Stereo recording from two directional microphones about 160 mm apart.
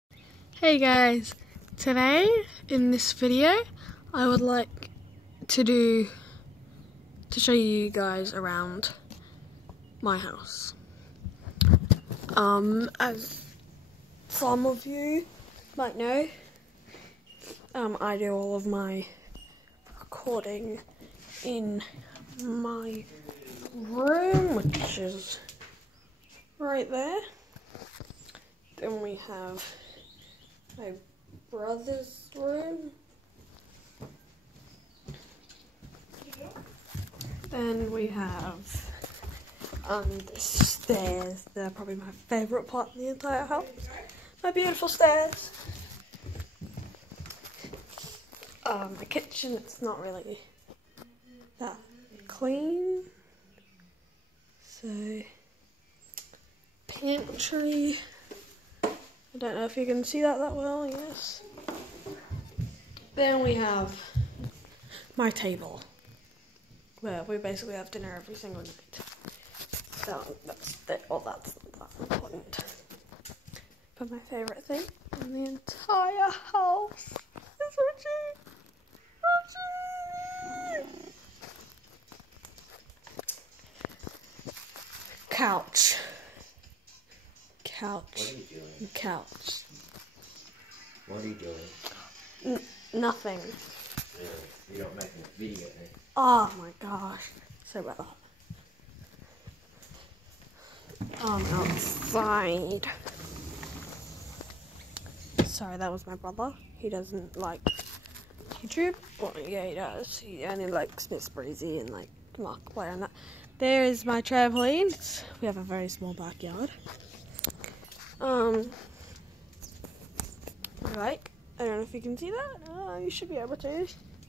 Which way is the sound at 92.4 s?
Centre (ahead or behind).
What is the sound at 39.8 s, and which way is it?
Speech, 5° right (ahead or behind).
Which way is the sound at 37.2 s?
10° left (ahead or behind).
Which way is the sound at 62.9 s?
30° left (ahead or behind).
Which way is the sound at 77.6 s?
5° right (ahead or behind).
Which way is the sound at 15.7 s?
10° left (ahead or behind).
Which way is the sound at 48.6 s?
5° right (ahead or behind).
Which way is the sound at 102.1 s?
5° right (ahead or behind).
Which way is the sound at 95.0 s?
20° right (ahead or behind).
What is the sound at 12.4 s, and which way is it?
Speech, 15° right (ahead or behind).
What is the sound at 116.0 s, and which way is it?
Speech, 35° right (ahead or behind).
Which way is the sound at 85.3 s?
20° right (ahead or behind).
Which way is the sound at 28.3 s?
10° right (ahead or behind).